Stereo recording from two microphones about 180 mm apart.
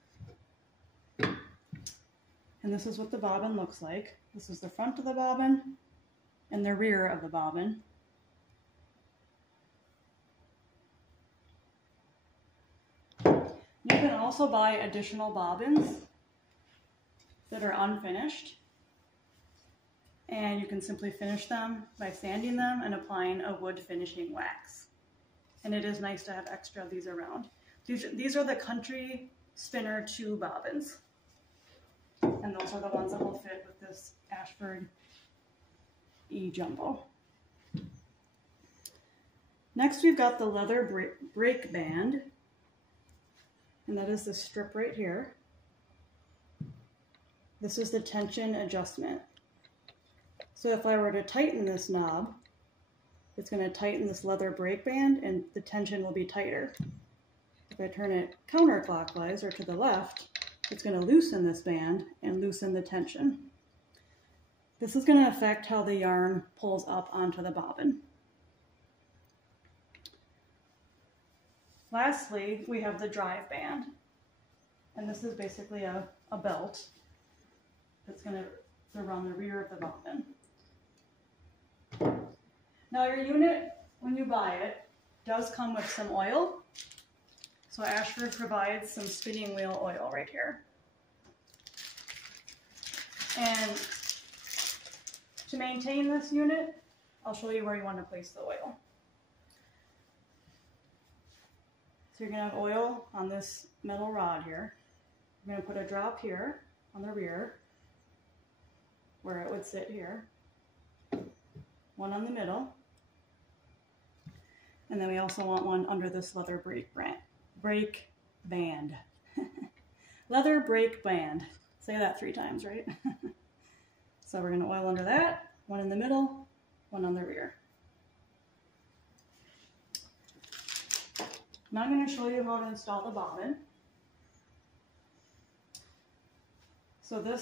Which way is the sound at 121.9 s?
50° right (ahead or behind).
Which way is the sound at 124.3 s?
55° right (ahead or behind).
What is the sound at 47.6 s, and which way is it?
Speech, 65° right (ahead or behind).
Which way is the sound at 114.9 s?
50° right (ahead or behind).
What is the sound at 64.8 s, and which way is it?
Speech, 60° right (ahead or behind).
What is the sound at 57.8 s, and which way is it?
Speech, 55° right (ahead or behind).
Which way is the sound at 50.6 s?
65° right (ahead or behind).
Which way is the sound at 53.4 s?
60° right (ahead or behind).